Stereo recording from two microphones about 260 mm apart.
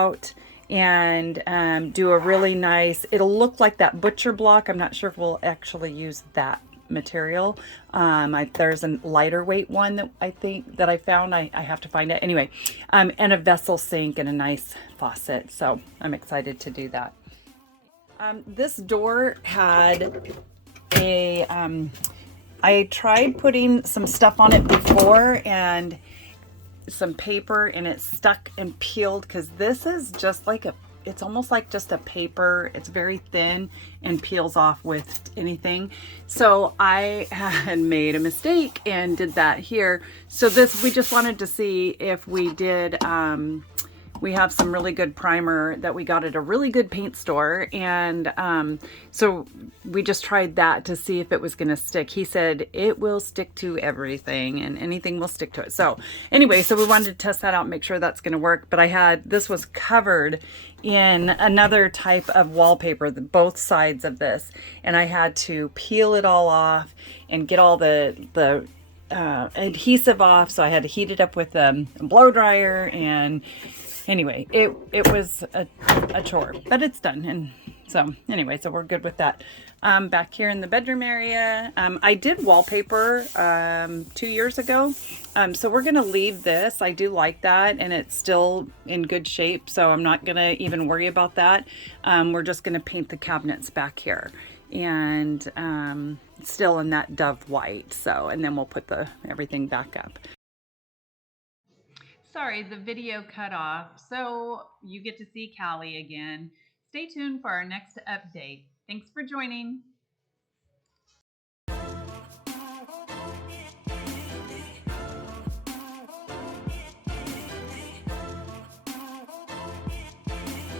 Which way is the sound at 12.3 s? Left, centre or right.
Right.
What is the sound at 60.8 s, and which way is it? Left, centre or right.
Speech, right.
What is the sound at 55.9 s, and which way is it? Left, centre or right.
Speech, right.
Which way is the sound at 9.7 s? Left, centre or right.
Centre.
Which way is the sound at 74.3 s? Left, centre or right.
Right.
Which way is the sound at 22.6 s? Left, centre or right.
Centre.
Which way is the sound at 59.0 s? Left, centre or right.
Right.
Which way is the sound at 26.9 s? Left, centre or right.
Centre.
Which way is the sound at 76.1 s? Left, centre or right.
Right.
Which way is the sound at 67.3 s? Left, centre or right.
Right.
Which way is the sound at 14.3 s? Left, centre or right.
Centre.